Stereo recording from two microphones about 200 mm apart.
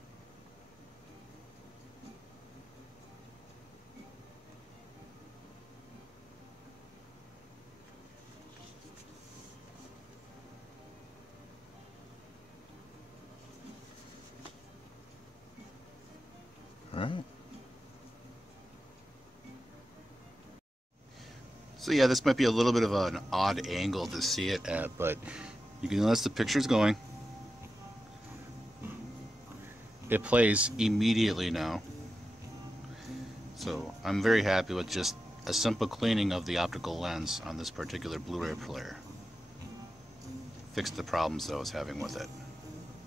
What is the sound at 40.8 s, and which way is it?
Speech, centre (ahead or behind).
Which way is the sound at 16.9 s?
25° left (ahead or behind).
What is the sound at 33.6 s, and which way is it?
Speech, centre (ahead or behind).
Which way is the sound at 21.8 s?
Centre (ahead or behind).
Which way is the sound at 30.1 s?
5° right (ahead or behind).